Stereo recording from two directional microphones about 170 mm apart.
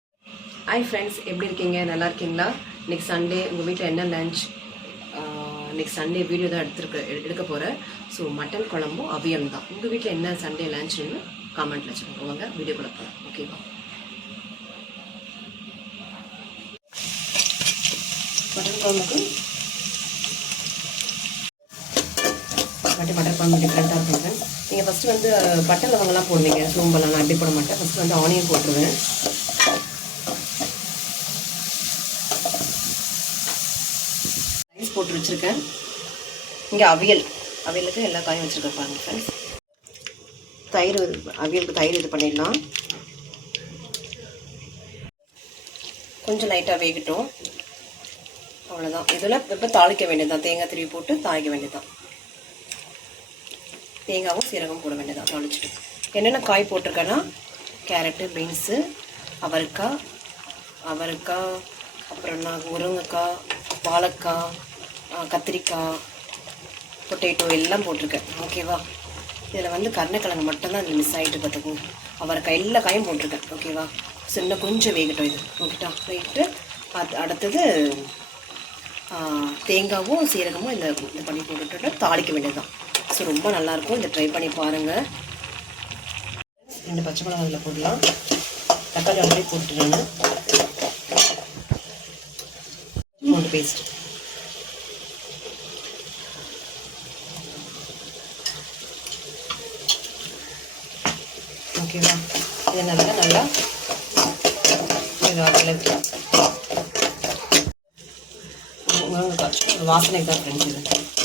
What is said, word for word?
Hi friends, எப்படி இருக்கீங்க? நல்லா இருக்கீங்களா? இன்றைக்கி சண்டே, உங்கள் வீட்டில் என்ன லஞ்ச்? இன்றைக்கி சண்டே வீடியோ தான் எடுத்துருக்க எடுக்க போகிறேன். ஸோ மட்டன் குழம்பும் அவியலும் தான். உங்கள் வீட்டில் என்ன சண்டே லஞ்சுன்னு காமெண்ட்டில் வச்சுக்கோங்க. வாங்க வீடியோ கூட போகலாம். ஓகேவா? மட்டன் குழம்புக்கு பட்டு மட்டன் குழம்பு டிஃப்ரெண்ட்டாக இருக்குங்க. நீங்கள் ஃபஸ்ட்டு வந்து பட்டை லவங்கெல்லாம் போடுவீங்க, சோம்பெல்லாம். நான் எப்படி போட மாட்டேன். ஃபஸ்ட்டு வந்து ஆனியன் போட்டுருவேன். ரைஸ் போட்டு வச்சுருக்கேன். இங்கே அவியல் அவியலுக்கு எல்லா காயும் வச்சுருக்கேன் பாருங்கள் ஃப்ரெண்ட்ஸ். தயிர், அவியலுக்கு தயிர் இது பண்ணிடலாம். கொஞ்சம் லைட்டாக வேகட்டும், அவ்வளோதான். இதெல்லாம் இப்போ தாளிக்க வேண்டியதுதான். தேங்காய் திருவி போட்டு தாளிக்க வேண்டியதுதான். தேங்காவும் சீரகம் போட வேண்டியதான் தாளிச்சுட்டு. என்னென்ன காய் போட்டிருக்கேன்னா, கேரட்டு, பீன்ஸு, அவரைக்காய் அவரைக்காய் அப்புறம்னா முருங்கைக்காய், வாழைக்காய், கத்திரிக்காய், பொட்டேட்டோ எல்லாம் போட்டிருக்கேன். ஓகேவா? இதில் வந்து கருணக்கிழங்கு மட்டும்தான் இதில் மிஸ் ஆகிட்டு பார்த்துக்கோங்க. அவரைக்காய் எல்லா காயும் போட்டிருக்கேன். ஓகேவா? சின்ன கொஞ்சம் வேகட்டும் இது. ஓகேட்டா? வேகிட்டு அது அடுத்தது தேங்காவும் சீரகமும் இந்த இது பண்ணி போட்டுட்டு தாளிக்க வேண்டியது தான். ஸோ ரொம்ப நல்லாயிருக்கும். இதை ட்ரை பண்ணி பாருங்கள். ரெண்டு பச்சை மிளகாய் அதில் போடலாம். தக்காளி ஆல்ரெடி போட்டுட்டேன். மூணு பேஸ்ட் ஓகேவா? இதை நல்லா நல்லா முருங்கைக்காய் வாசனைக்கு தான் ஃப்ரெண்ட்ஸ். இது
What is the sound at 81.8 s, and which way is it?
Speech, 5° left (ahead or behind).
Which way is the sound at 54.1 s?
15° left (ahead or behind).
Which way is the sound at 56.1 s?
10° left (ahead or behind).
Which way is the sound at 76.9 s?
10° left (ahead or behind).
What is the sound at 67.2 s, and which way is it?
Speech, 5° left (ahead or behind).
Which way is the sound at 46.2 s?
20° left (ahead or behind).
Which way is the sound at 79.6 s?
5° left (ahead or behind).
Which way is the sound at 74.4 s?
5° left (ahead or behind).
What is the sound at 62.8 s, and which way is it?
Speech, 10° left (ahead or behind).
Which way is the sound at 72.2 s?
10° left (ahead or behind).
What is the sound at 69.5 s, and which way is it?
Speech, 5° left (ahead or behind).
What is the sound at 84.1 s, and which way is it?
Speech, 20° left (ahead or behind).